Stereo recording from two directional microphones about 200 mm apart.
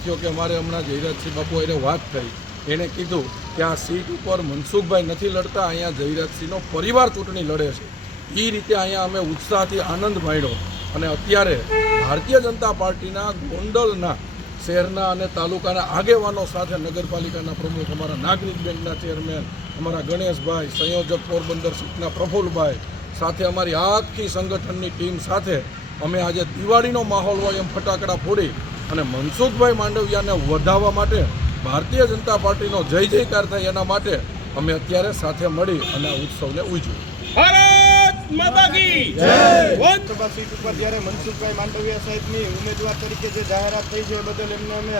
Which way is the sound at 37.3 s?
60° right (ahead or behind).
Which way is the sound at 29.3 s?
20° right (ahead or behind).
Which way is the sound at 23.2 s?
20° right (ahead or behind).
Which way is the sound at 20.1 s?
20° right (ahead or behind).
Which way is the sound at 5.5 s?
20° right (ahead or behind).